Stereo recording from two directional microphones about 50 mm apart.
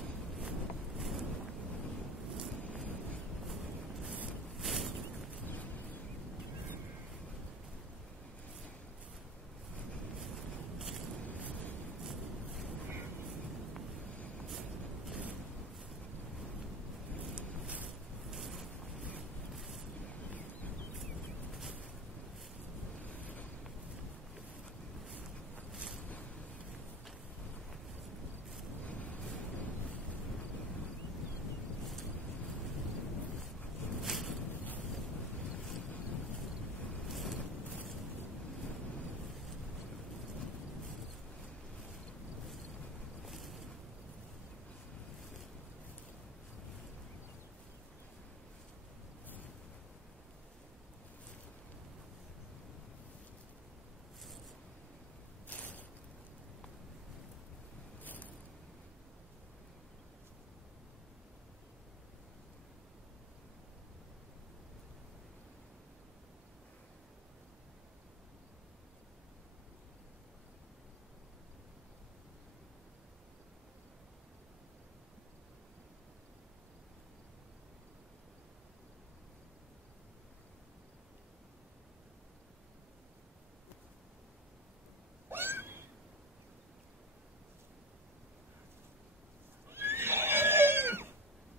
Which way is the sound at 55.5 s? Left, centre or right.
Left.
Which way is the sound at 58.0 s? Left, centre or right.
Left.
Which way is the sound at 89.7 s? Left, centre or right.
Right.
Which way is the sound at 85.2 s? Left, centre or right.
Right.